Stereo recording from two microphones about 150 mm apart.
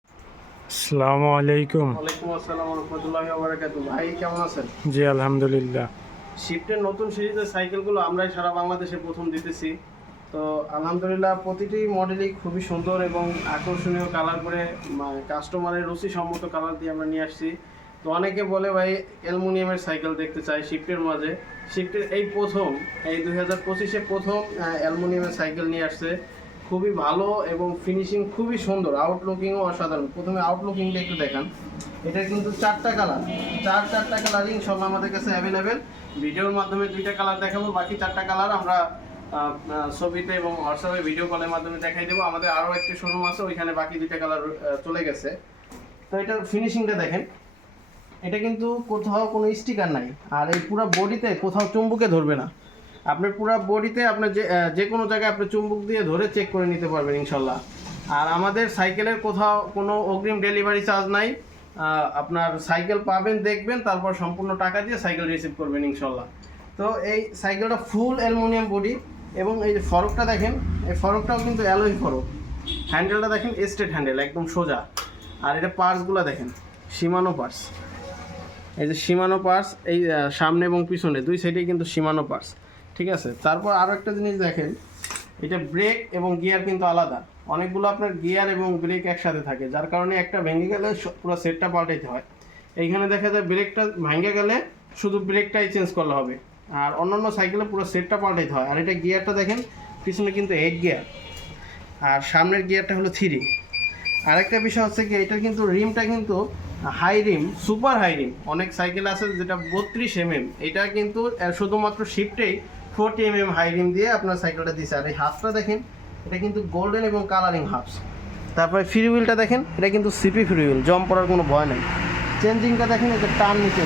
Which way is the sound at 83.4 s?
45° right (ahead or behind).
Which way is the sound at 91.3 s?
60° right (ahead or behind).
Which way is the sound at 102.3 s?
90° right.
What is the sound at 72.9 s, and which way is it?
Speech, 20° right (ahead or behind).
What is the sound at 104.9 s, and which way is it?
Speech, 45° right (ahead or behind).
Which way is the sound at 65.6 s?
25° right (ahead or behind).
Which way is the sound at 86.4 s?
45° right (ahead or behind).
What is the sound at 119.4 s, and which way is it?
Speech, 15° left (ahead or behind).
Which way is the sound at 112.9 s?
20° right (ahead or behind).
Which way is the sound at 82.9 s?
25° right (ahead or behind).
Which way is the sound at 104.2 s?
75° right (ahead or behind).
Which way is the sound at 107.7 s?
10° right (ahead or behind).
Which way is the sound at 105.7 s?
30° right (ahead or behind).